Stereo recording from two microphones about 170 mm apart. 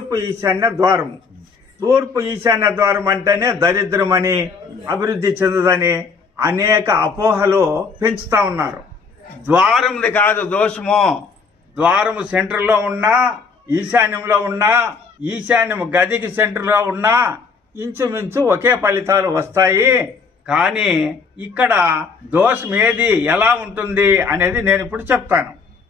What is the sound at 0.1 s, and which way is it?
A man's voice, 15° right (ahead or behind).